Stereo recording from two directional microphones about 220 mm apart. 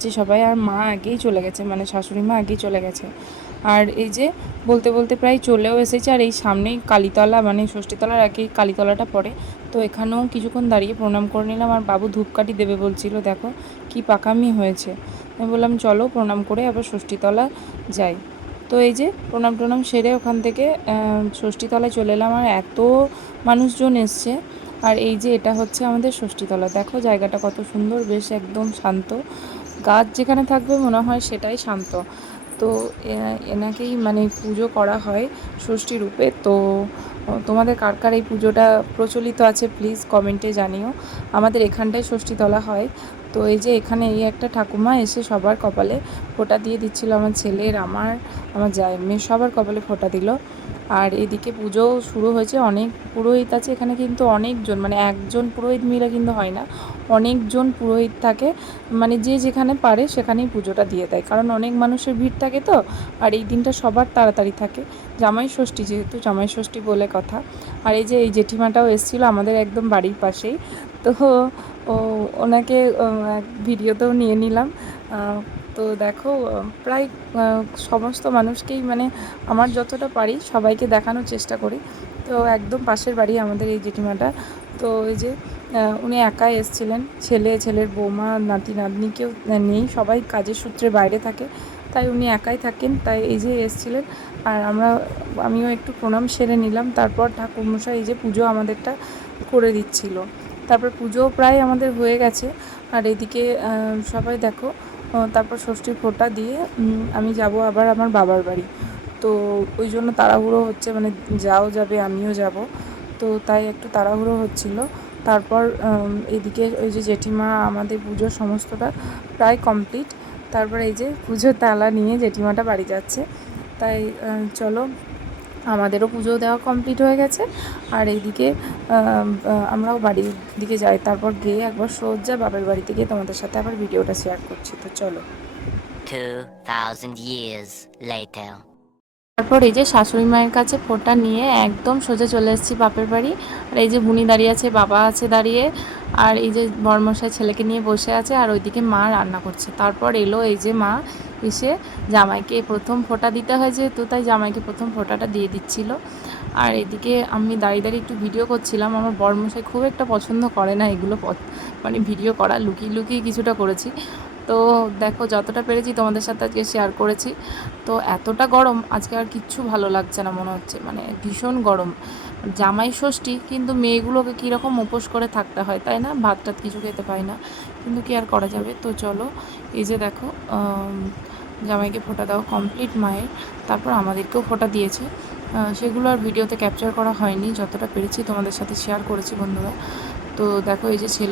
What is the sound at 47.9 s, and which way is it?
A woman's voice, 20° right (ahead or behind).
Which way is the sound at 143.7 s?
20° right (ahead or behind).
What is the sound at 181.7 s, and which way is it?
Speech, 25° right (ahead or behind).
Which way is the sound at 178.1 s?
25° right (ahead or behind).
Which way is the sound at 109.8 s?
20° right (ahead or behind).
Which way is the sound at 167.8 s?
25° right (ahead or behind).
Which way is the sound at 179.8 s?
25° right (ahead or behind).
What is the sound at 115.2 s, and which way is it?
Speech, 20° right (ahead or behind).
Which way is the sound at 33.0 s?
20° right (ahead or behind).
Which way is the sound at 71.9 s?
20° right (ahead or behind).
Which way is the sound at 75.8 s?
25° right (ahead or behind).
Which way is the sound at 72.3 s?
20° right (ahead or behind).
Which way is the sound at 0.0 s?
30° right (ahead or behind).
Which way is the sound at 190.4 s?
20° right (ahead or behind).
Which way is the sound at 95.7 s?
20° right (ahead or behind).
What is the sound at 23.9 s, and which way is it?
A woman's voice, 30° right (ahead or behind).